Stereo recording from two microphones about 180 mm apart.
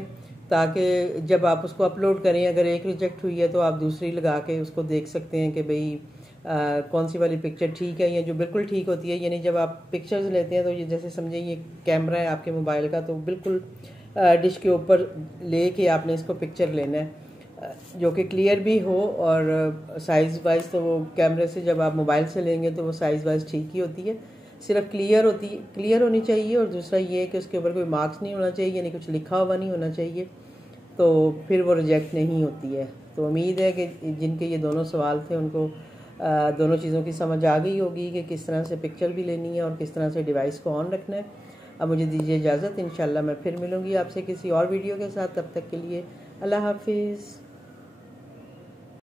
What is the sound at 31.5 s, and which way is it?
Speech, centre (ahead or behind).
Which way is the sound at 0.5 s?
Centre (ahead or behind).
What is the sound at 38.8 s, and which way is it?
Speech, centre (ahead or behind).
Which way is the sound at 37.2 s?
20° left (ahead or behind).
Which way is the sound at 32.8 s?
Centre (ahead or behind).